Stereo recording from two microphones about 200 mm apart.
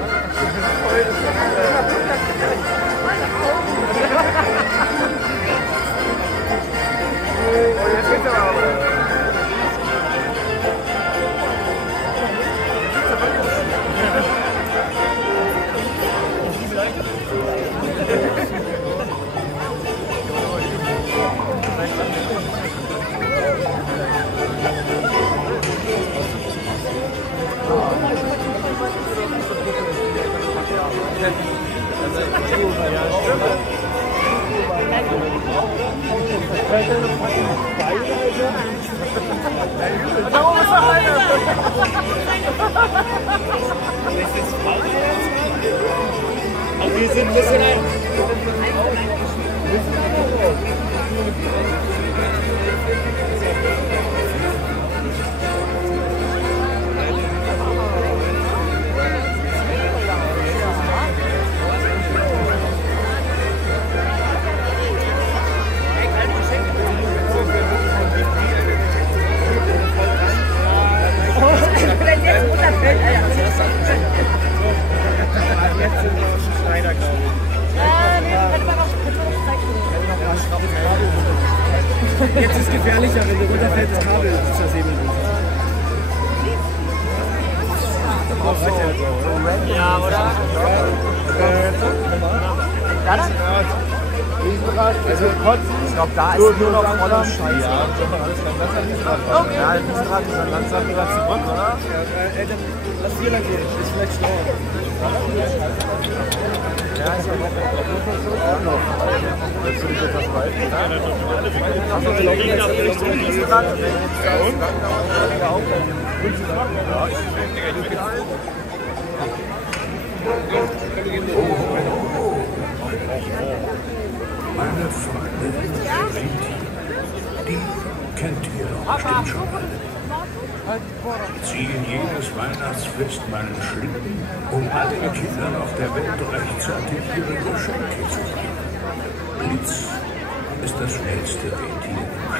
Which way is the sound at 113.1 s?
30° right (ahead or behind).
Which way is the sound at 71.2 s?
50° right (ahead or behind).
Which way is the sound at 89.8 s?
5° right (ahead or behind).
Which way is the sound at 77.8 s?
35° right (ahead or behind).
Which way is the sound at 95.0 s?
50° right (ahead or behind).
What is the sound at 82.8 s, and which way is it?
Vehicle, 60° right (ahead or behind).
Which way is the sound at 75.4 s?
50° right (ahead or behind).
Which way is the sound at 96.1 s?
15° right (ahead or behind).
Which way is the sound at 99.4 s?
Centre (ahead or behind).